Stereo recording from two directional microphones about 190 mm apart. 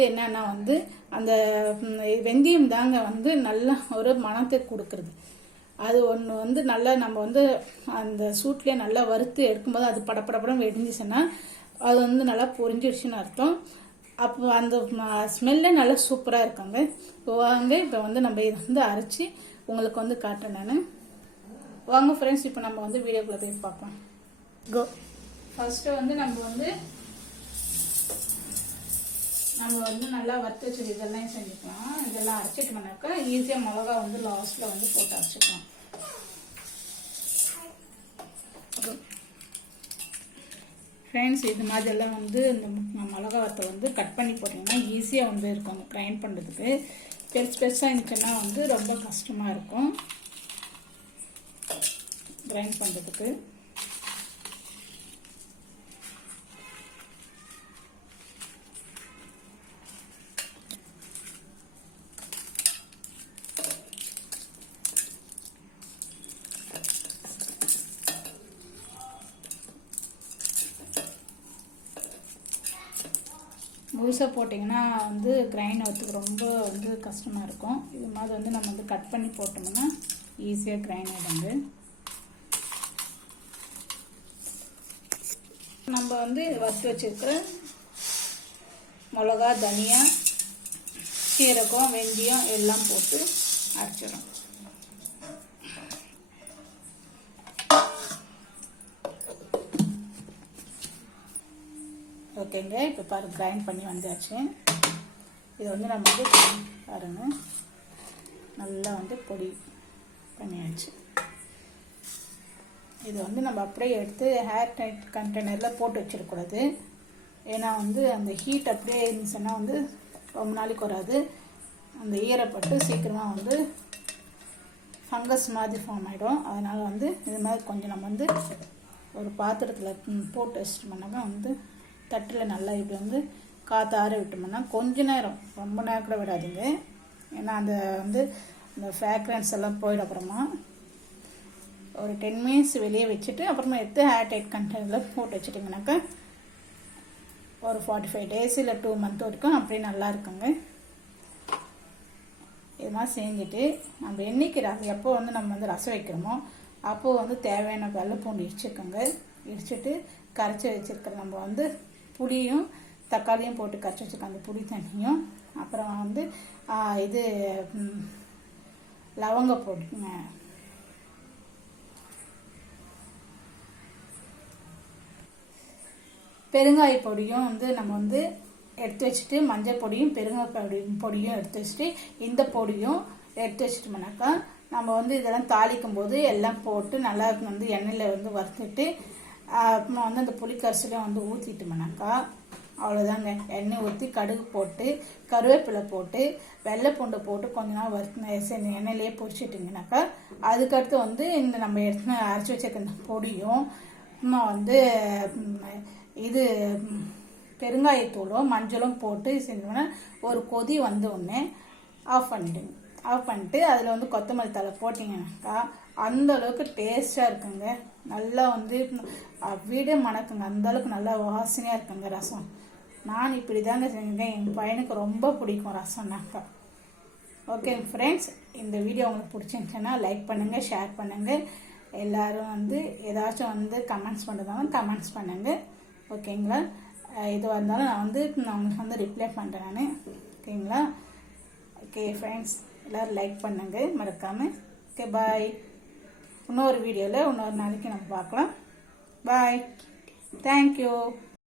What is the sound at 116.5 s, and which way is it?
A woman's voice, 20° right (ahead or behind).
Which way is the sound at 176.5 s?
15° right (ahead or behind).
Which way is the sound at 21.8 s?
25° right (ahead or behind).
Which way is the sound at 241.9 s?
15° right (ahead or behind).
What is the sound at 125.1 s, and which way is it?
A woman's voice, 20° right (ahead or behind).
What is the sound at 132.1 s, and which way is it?
A woman's voice, 25° right (ahead or behind).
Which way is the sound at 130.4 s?
30° right (ahead or behind).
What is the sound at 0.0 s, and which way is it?
A woman's voice, 25° right (ahead or behind).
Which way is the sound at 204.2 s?
15° right (ahead or behind).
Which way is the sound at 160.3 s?
15° right (ahead or behind).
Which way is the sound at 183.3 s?
15° right (ahead or behind).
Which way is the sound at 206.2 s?
15° right (ahead or behind).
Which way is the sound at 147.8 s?
20° right (ahead or behind).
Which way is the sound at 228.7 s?
15° right (ahead or behind).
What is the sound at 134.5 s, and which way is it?
A woman's voice, 20° right (ahead or behind).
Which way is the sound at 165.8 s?
20° right (ahead or behind).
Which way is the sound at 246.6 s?
10° right (ahead or behind).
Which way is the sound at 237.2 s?
15° right (ahead or behind).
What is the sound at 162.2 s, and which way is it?
A woman's voice, 20° right (ahead or behind).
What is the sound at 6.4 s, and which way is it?
A woman's voice, 30° right (ahead or behind).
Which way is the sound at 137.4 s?
20° right (ahead or behind).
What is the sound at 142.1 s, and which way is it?
Speech, 20° right (ahead or behind).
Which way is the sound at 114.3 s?
15° right (ahead or behind).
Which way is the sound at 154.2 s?
20° right (ahead or behind).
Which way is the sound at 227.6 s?
15° right (ahead or behind).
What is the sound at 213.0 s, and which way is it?
A woman's voice, 15° right (ahead or behind).